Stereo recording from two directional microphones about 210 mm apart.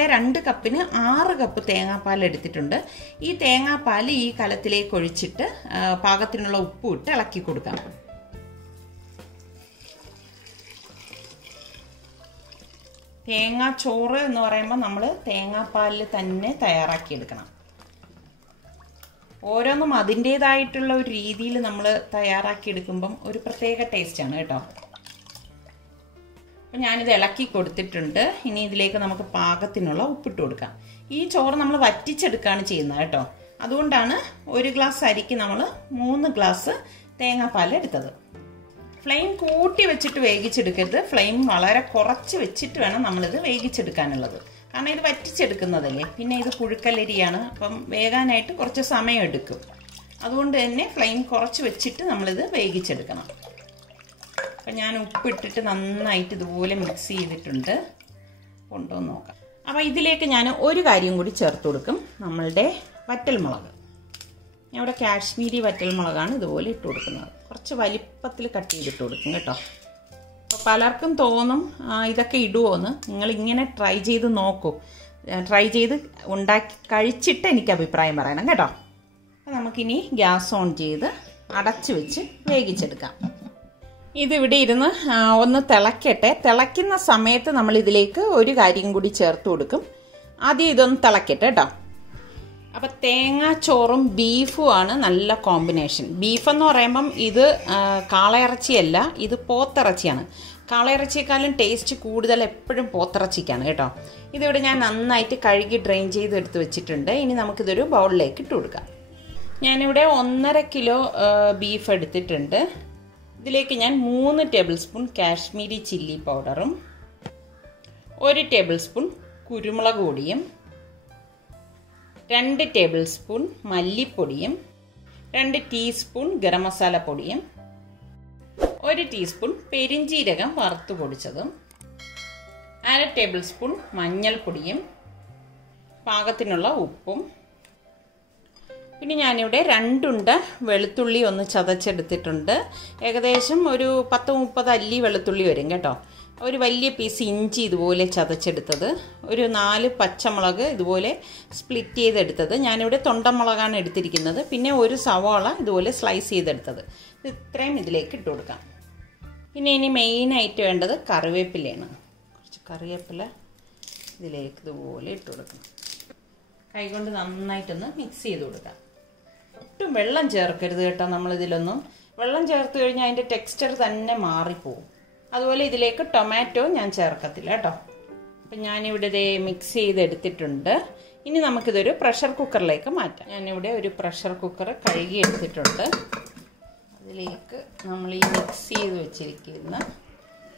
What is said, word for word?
രണ്ട് കപ്പിന് ആറ് കപ്പ് തേങ്ങാപ്പാൽ എടുത്തിട്ടുണ്ട്. ഈ തേങ്ങാപ്പാൽ ഈ കലത്തിലേക്ക് ഒഴിച്ചിട്ട് പാകത്തിനുള്ള ഉപ്പ് ഇട്ട് ഇളക്കി കൊടുക്കാം. തേങ്ങാച്ചോറ് എന്ന് പറയുമ്പോൾ നമ്മൾ തേങ്ങാപ്പാലിൽ തന്നെ തയ്യാറാക്കിയെടുക്കണം. ഓരോന്നും അതിൻ്റേതായിട്ടുള്ള ഒരു രീതിയിൽ നമ്മൾ തയ്യാറാക്കിയെടുക്കുമ്പം ഒരു പ്രത്യേക ടേസ്റ്റാണ് കേട്ടോ. അപ്പം ഞാനിത് ഇളക്കി കൊടുത്തിട്ടുണ്ട്. ഇനി ഇതിലേക്ക് നമുക്ക് പാകത്തിനുള്ള ഉപ്പിട്ട് കൊടുക്കാം. ഈ ചോറ് നമ്മൾ വറ്റിച്ചെടുക്കുകയാണ് ചെയ്യുന്നത് കേട്ടോ. അതുകൊണ്ടാണ് ഒരു ഗ്ലാസ് അരിക്ക് നമ്മൾ മൂന്ന് ഗ്ലാസ് തേങ്ങാപ്പാൽ എടുത്തത്. ഫ്ലെയിം കൂട്ടി വെച്ചിട്ട് വേവിച്ചെടുക്കരുത്. ഫ്ലെയിം വളരെ കുറച്ച് വെച്ചിട്ട് വേണം നമ്മളിത് വേവിച്ചെടുക്കാനുള്ളത്. കാരണം ഇത് വറ്റിച്ചെടുക്കുന്നതല്ലേ, പിന്നെ ഇത് പുഴുക്കലരിയാണ്, അപ്പം വേകാനായിട്ട് കുറച്ച് സമയം എടുക്കും. അതുകൊണ്ട് തന്നെ ഫ്ലെയിം കുറച്ച് വെച്ചിട്ട് നമ്മളിത് വേവിച്ചെടുക്കണം. അപ്പം ഞാൻ ഉപ്പിട്ടിട്ട് നന്നായിട്ട് ഇതുപോലെ മിക്സ് ചെയ്തിട്ടുണ്ട്. കൊണ്ടുവന്ന് നോക്കാം. അപ്പം ഇതിലേക്ക് ഞാൻ ഒരു കാര്യം കൂടി ചേർത്ത് കൊടുക്കും. നമ്മളുടെ വറ്റൽമുളക്, ഞാൻ ഇവിടെ കാശ്മീരി വറ്റൽമുളകാണ് ഇതുപോലെ ഇട്ട് കൊടുക്കുന്നത്. കുറച്ച് വലിപ്പത്തിൽ കട്ട് ചെയ്തിട്ട് കൊടുക്കും കേട്ടോ. അപ്പോൾ പലർക്കും തോന്നും ഇതൊക്കെ ഇടുമോയെന്ന്. നിങ്ങളിങ്ങനെ ട്രൈ ചെയ്ത് നോക്കൂ. ട്രൈ ചെയ്ത് ഉണ്ടാക്കി കഴിച്ചിട്ട് എനിക്ക് അഭിപ്രായം പറയണം കേട്ടോ. അപ്പം നമുക്കിനി ഗ്യാസ് ഓൺ ചെയ്ത് അടച്ച് വെച്ച് വേവിച്ചെടുക്കാം. ഇതിവിടെ ഇരുന്ന് ഒന്ന് തിളക്കട്ടെ. തിളയ്ക്കുന്ന സമയത്ത് നമ്മൾ ഇതിലേക്ക് ഒരു കാര്യം കൂടി ചേർത്ത് കൊടുക്കും. ആദ്യം ഇതൊന്ന് തിളക്കട്ടെ കേട്ടോ. അപ്പം തേങ്ങാച്ചോറും ബീഫുമാണ് നല്ല കോമ്പിനേഷൻ. ബീഫെന്ന് പറയുമ്പം ഇത് കാളയിറച്ചിയല്ല, ഇത് പോത്തിറച്ചിയാണ്. കാളയിറച്ചിയേക്കാളും ടേസ്റ്റ് കൂടുതൽ എപ്പോഴും പോത്തിറച്ചിക്കാണ് കേട്ടോ. ഇതിവിടെ ഞാൻ നന്നായിട്ട് കഴുകി ഡ്രെയിൻ ചെയ്ത് എടുത്ത് വെച്ചിട്ടുണ്ട്. ഇനി നമുക്കിതൊരു ബൗളിലേക്ക് ഇട്ട് കൊടുക്കാം. ഞാനിവിടെ ഒന്നര കിലോ ബീഫ് എടുത്തിട്ടുണ്ട്. ഇതിലേക്ക് ഞാൻ മൂന്ന് ടേബിൾ സ്പൂൺ കാശ്മീരി ചില്ലി പൗഡറും ഒരു ടേബിൾ സ്പൂൺ കുരുമുളക് പൊടിയും രണ്ട് ടേബിൾ സ്പൂൺ മല്ലിപ്പൊടിയും രണ്ട് ടീസ്പൂൺ ഗരം മസാല പൊടിയും ഒരു ടീസ്പൂൺ പെരിഞ്ജീരകം വറുത്തു പൊടിച്ചതും അര ടേബിൾ സ്പൂൺ മഞ്ഞൾപ്പൊടിയും പാകത്തിനുള്ള ഉപ്പും, പിന്നെ ഞാനിവിടെ രണ്ടുണ്ട വെളുത്തുള്ളി ഒന്ന് ചതച്ചെടുത്തിട്ടുണ്ട്. ഏകദേശം ഒരു പത്ത് മുപ്പത് അല്ലി വെളുത്തുള്ളി വരും കേട്ടോ. ഒരു വലിയ പീസ് ഇഞ്ചി ഇതുപോലെ ചതച്ചെടുത്തത്, ഒരു നാല് പച്ചമുളക് ഇതുപോലെ സ്പ്ലിറ്റ് ചെയ്തെടുത്തത്. ഞാനിവിടെ തൊണ്ടമുളകാണ് എടുത്തിരിക്കുന്നത്. പിന്നെ ഒരു സവാള ഇതുപോലെ സ്ലൈസ് ചെയ്തെടുത്തത്. ഇത് ഇത്രയും ഇതിലേക്ക് ഇട്ട് കൊടുക്കാം. പിന്നെ ഇനി മെയിനായിട്ട് വേണ്ടത് കറിവേപ്പിലയാണ്. കുറച്ച് കറിവേപ്പില ഇതിലേക്ക് ഇതുപോലെ ഇട്ട് കൊടുക്കണം. കൈകൊണ്ട് നന്നായിട്ടൊന്ന് മിക്സ് ചെയ്ത് കൊടുക്കാം. ഒട്ടും വെള്ളം ചേർക്കരുത് കേട്ടോ. നമ്മളിതിലൊന്നും വെള്ളം ചേർത്ത് കഴിഞ്ഞാൽ അതിൻ്റെ ടെക്സ്ചർ തന്നെ മാറിപ്പോവും. അതുപോലെ ഇതിലേക്ക് ടൊമാറ്റോ ഞാൻ ചേർക്കത്തില്ല കേട്ടോ. അപ്പം ഞാനിവിടെ ഇത് മിക്സ് ചെയ്തെടുത്തിട്ടുണ്ട്. ഇനി നമുക്കിതൊരു പ്രഷർ കുക്കറിലേക്ക് മാറ്റാം. ഞാനിവിടെ ഒരു പ്രഷർ കുക്കർ കഴുകി എടുത്തിട്ടുണ്ട്. അതിലേക്ക് നമ്മൾ ഈ മിക്സ് ചെയ്ത് വെച്ചിരിക്കുന്ന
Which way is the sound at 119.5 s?
35° left (ahead or behind).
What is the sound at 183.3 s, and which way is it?
A woman's voice, 35° left (ahead or behind).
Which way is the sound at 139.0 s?
25° left (ahead or behind).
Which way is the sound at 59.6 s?
35° left (ahead or behind).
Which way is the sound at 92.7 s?
35° left (ahead or behind).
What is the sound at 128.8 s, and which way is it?
A woman's voice, 35° left (ahead or behind).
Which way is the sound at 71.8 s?
20° left (ahead or behind).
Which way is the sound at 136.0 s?
30° left (ahead or behind).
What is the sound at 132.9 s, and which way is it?
A woman's voice, 40° left (ahead or behind).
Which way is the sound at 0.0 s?
40° left (ahead or behind).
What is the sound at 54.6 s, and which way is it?
A woman's voice, 45° left (ahead or behind).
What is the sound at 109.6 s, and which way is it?
Speech, 35° left (ahead or behind).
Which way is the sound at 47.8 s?
45° left (ahead or behind).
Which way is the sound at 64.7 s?
20° left (ahead or behind).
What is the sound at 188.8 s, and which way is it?
A woman's voice, 25° left (ahead or behind).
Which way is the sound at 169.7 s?
35° left (ahead or behind).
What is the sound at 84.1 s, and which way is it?
A woman's voice, 25° right (ahead or behind).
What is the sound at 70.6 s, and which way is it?
Speech, 20° left (ahead or behind).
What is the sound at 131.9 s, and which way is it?
Music, centre (ahead or behind).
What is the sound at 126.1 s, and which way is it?
A woman's voice, 35° left (ahead or behind).